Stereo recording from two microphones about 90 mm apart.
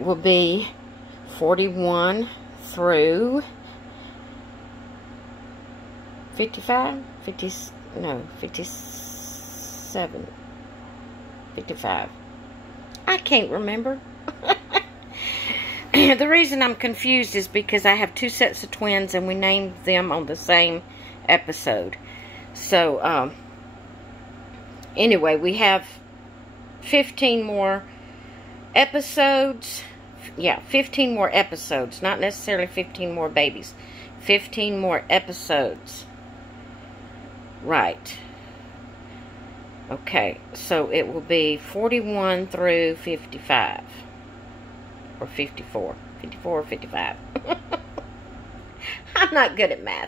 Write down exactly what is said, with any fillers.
will be forty-one through fifty-five, fifty, no, fifty-seven, fifty-five. I can't remember. The reason I'm confused is because I have two sets of twins and we named them on the same episode. So, um, anyway, we have fifteen more episodes. Yeah, fifteen more episodes. Not necessarily fifteen more babies. fifteen more episodes. Right. Okay, so it will be forty-one through fifty-five. Or fifty-four. fifty-four or fifty-five. I'm not good at math.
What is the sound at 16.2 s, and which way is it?
Speech, 20° left (ahead or behind).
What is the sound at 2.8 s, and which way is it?
Speech, 30° left (ahead or behind).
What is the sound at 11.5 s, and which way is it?
Speech, 45° left (ahead or behind).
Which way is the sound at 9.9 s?
40° left (ahead or behind).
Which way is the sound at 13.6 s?
25° left (ahead or behind).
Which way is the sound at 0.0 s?
40° left (ahead or behind).